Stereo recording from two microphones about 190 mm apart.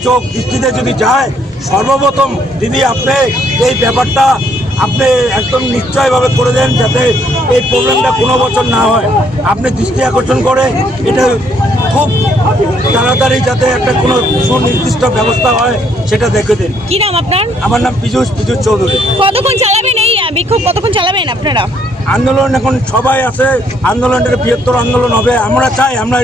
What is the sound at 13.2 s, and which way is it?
A man's voice, centre (ahead or behind).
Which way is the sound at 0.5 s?
Centre (ahead or behind).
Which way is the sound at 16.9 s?
30° right (ahead or behind).